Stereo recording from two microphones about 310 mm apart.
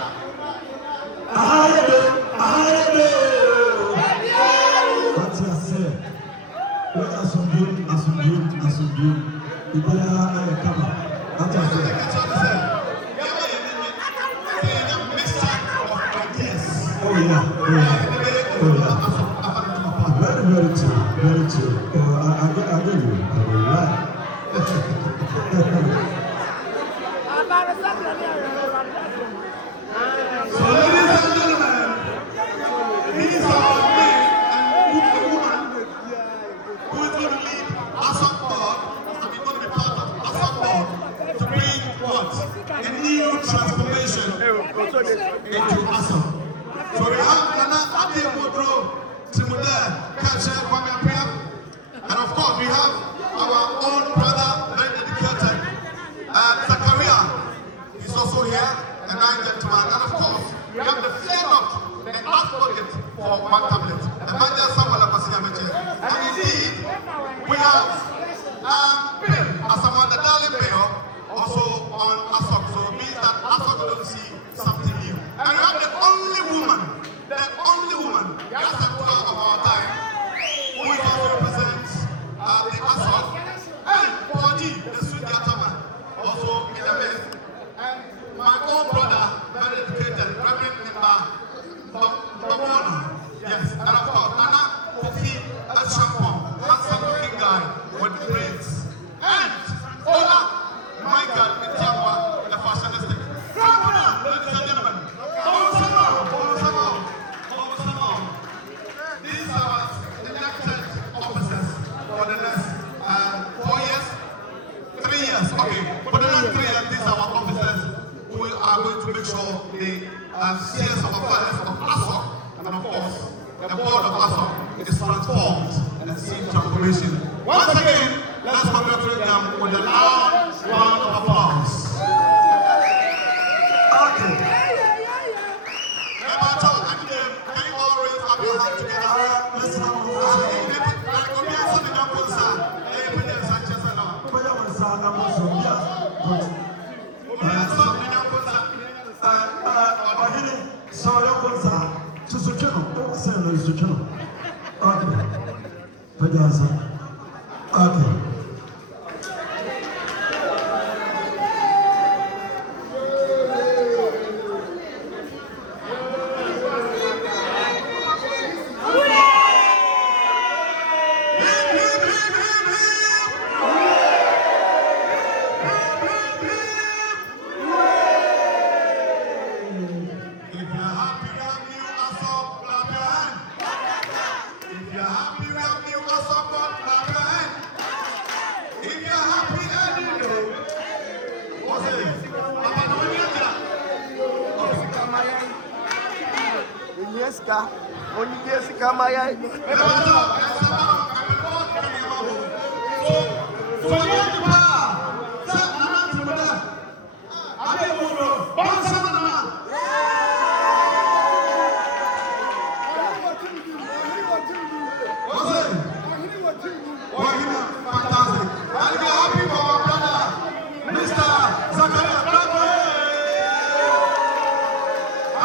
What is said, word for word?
আরে আরে আচ্ছা আছে ওই আসুন আসুন আসুন ইবালা আয় কামা আচ্ছা আছে oh yeah oh yeah oh yeah very very true very true uh, I, I get I get you I get right so ladies and gentlemen these are men and women who is going to lead Assam Board and we're going to be part of Assam Board to bring what a new transformation into Assam. So we have Nana Ade Modro Timude Kache Kwame Appiah, and of course we have our own brother, very dedicated, uh, Zakaria. He's also here, a nice gentleman, and of course we have the flame-up, the advocate for one tablet, Emmanuel Samuel Apasiameche. And indeed, we have um, Bill Asamoah Dadale Mayor also on Assam, so it means that Assam will see something new. And we have the only woman, the only woman, the Assam of our time, who also represents uh, the Assam, and Paji, the sweet gentleman, also in the midst. And my own brother, very educated, Reverend Nimba Babono, yes, and of course, Nana Kofi Achampong, handsome looking guy with braids, and Ola Michael Itiamwa, the fashionistic. Ladies and gentlemen, these are elected officers for the next uh, four years, three years. Okay, for the next three years, these are our officers who are going to make sure the uh, shares of affairs of Assam, and of course, the board of Assam is transformed and see transformation. Once again, let's congratulate them with a loud round of applause. Okay. Can you all raise up your hand together? Let's have a okay. Only yes, come my eye. So, so you have the power. Sir, I'm not to that. I don't know. Boss, I'm not. What's it? Why you not? Fantastic. And we are happy for our brother, Mister Zakaria.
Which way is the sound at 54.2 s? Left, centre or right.
Right.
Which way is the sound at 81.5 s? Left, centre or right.
Right.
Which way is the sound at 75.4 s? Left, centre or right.
Right.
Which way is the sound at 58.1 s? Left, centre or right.
Right.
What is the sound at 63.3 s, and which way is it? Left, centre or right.
A man's voice, right.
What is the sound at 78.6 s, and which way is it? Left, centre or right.
Music, right.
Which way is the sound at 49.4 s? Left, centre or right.
Right.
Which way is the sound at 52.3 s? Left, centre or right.
Right.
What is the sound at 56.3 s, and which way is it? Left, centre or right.
Music, right.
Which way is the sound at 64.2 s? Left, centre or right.
Right.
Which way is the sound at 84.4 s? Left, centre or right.
Right.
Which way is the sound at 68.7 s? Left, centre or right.
Right.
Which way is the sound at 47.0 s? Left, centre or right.
Right.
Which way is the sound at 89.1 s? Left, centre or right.
Right.